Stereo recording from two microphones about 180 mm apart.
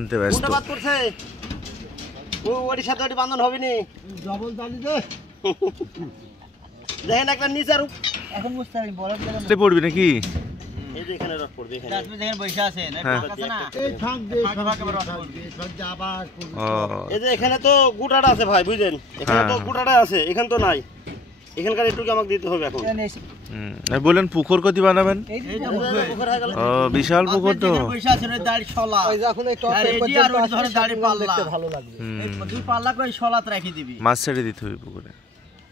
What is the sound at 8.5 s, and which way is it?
Speech, 30° right (ahead or behind).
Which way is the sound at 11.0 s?
40° left (ahead or behind).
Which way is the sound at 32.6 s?
25° right (ahead or behind).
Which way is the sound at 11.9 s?
35° right (ahead or behind).